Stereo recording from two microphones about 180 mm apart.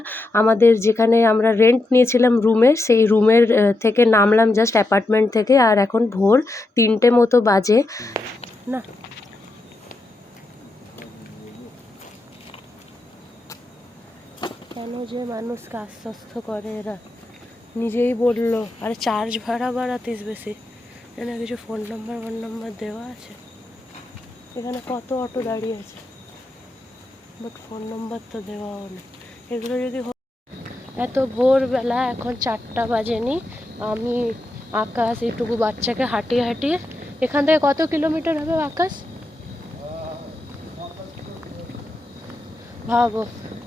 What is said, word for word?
আমাদের যেখানে আমরা রেন্ট নিয়েছিলাম রুমের, সেই রুমের থেকে নামলাম জাস্ট অ্যাপার্টমেন্ট থেকে। আর এখন ভোর তিনটে মতো বাজে না। কেন যে মানুষকে আশ্বস্ত করে এরা, নিজেই বললো। আর চার্জ ভাড়া বাড়াতিস বেশি, এখানে কিছু ফোন নাম্বার ফোন নাম্বার দেওয়া আছে। এখানে কত অটো দাঁড়িয়ে আছে, বাট ফোন নাম্বার তো দেওয়াও নেই। এগুলো যদি এত ভোরবেলা, এখন চারটা বাজেনি, আমি আকাশ এইটুকু বাচ্চাকে হাঁটিয়ে হাঁটিয়ে, এখান থেকে কত কিলোমিটার হবে আকাশ ভাবো।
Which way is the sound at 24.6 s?
20° left (ahead or behind).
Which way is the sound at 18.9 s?
Centre (ahead or behind).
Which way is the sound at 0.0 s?
10° left (ahead or behind).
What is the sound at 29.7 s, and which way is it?
Speech, 5° left (ahead or behind).